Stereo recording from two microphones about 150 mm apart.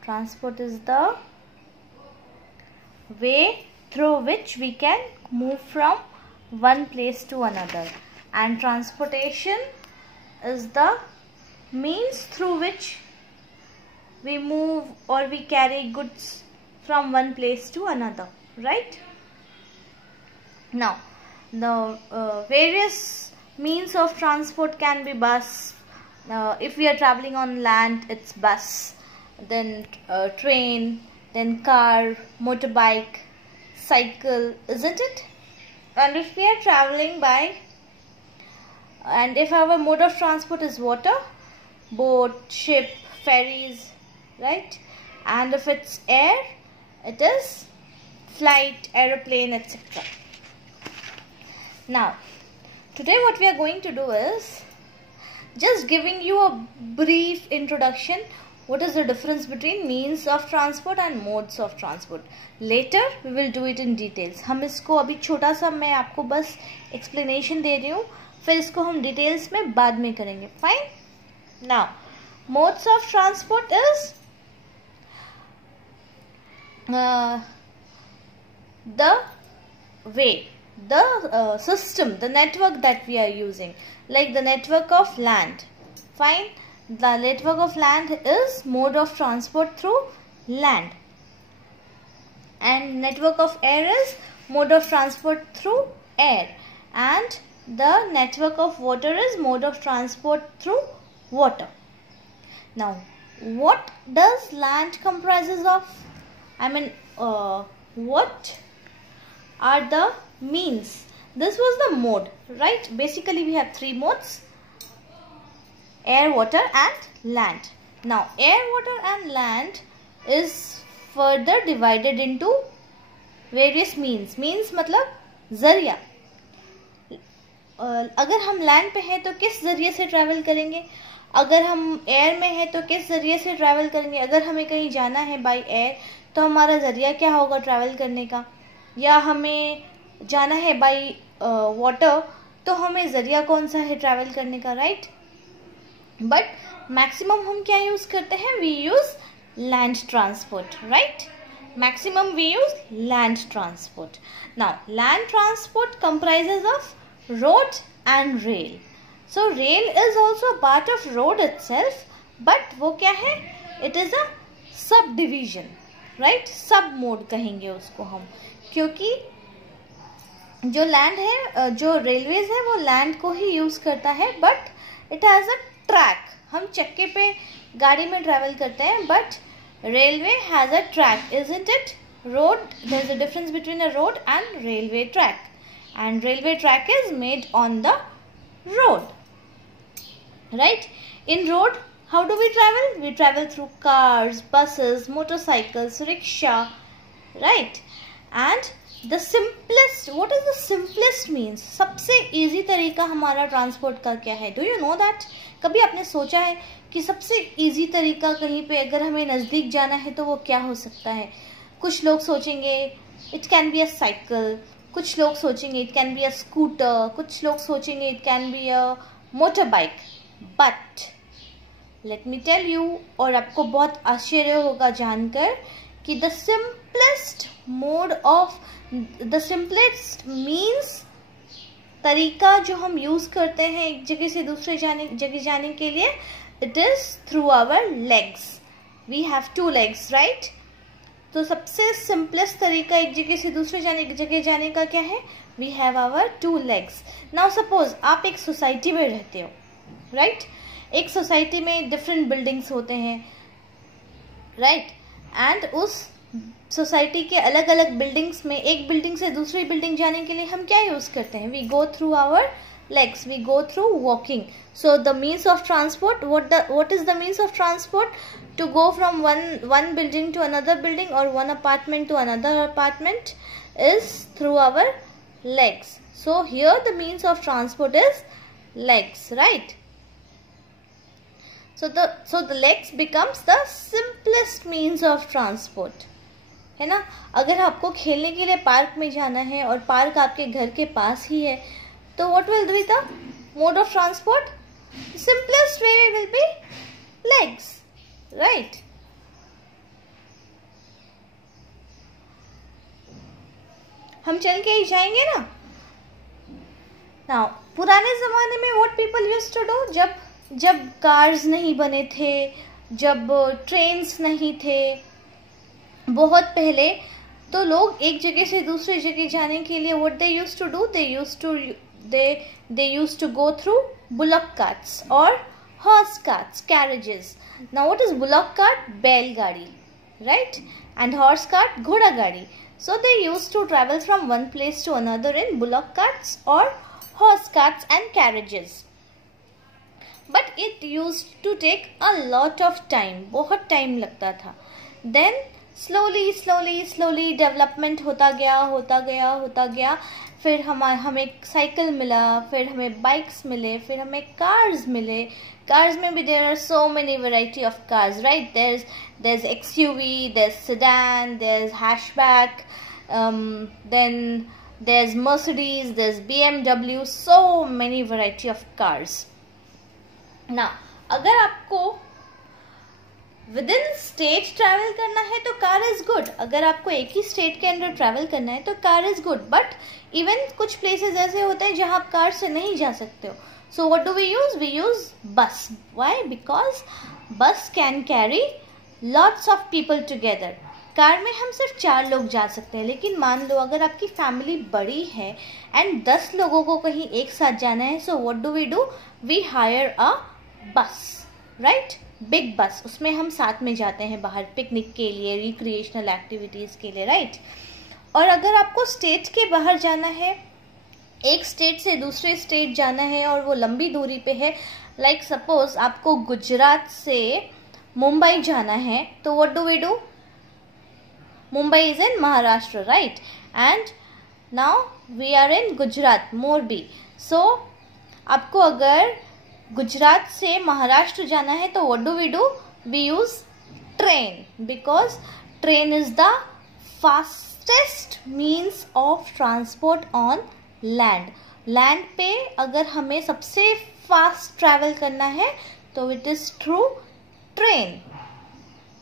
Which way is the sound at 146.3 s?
25° right (ahead or behind).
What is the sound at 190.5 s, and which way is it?
A woman's voice, 30° right (ahead or behind).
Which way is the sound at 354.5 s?
30° right (ahead or behind).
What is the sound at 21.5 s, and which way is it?
A woman's voice, 15° right (ahead or behind).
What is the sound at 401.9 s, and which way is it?
A woman's voice, 30° right (ahead or behind).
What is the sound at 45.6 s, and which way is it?
A woman's voice, 25° right (ahead or behind).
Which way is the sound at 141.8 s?
25° right (ahead or behind).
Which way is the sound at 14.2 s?
15° right (ahead or behind).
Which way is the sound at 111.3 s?
25° right (ahead or behind).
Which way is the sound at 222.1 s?
30° right (ahead or behind).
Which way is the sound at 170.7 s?
20° right (ahead or behind).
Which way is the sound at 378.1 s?
30° right (ahead or behind).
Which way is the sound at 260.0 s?
25° right (ahead or behind).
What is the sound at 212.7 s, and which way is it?
A woman's voice, 30° right (ahead or behind).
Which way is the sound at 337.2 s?
30° right (ahead or behind).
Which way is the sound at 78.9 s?
25° right (ahead or behind).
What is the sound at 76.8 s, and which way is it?
A woman's voice, 25° right (ahead or behind).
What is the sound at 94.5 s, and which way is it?
A woman's voice, 20° right (ahead or behind).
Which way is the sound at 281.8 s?
25° right (ahead or behind).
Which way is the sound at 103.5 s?
25° right (ahead or behind).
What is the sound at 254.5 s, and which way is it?
A woman's voice, 25° right (ahead or behind).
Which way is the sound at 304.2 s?
25° right (ahead or behind).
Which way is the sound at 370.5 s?
40° right (ahead or behind).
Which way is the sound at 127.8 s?
25° right (ahead or behind).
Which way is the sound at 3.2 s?
20° right (ahead or behind).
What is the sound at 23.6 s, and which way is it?
A woman's voice, 15° right (ahead or behind).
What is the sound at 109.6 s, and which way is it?
A woman's voice, 30° right (ahead or behind).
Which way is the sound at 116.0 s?
20° right (ahead or behind).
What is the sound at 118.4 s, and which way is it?
A child's voice, 30° right (ahead or behind).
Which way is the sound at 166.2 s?
25° right (ahead or behind).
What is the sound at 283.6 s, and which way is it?
A woman's voice, 25° right (ahead or behind).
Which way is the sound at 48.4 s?
30° right (ahead or behind).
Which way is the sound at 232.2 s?
25° right (ahead or behind).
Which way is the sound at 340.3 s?
30° right (ahead or behind).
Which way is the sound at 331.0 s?
30° right (ahead or behind).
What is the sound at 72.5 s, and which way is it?
A woman's voice, 20° right (ahead or behind).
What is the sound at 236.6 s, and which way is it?
A woman's voice, 25° right (ahead or behind).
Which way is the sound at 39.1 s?
30° right (ahead or behind).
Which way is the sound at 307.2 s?
20° right (ahead or behind).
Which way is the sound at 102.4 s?
25° right (ahead or behind).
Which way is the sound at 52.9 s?
25° right (ahead or behind).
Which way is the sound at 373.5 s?
35° right (ahead or behind).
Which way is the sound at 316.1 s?
25° right (ahead or behind).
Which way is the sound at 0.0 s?
20° right (ahead or behind).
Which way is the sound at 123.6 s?
25° right (ahead or behind).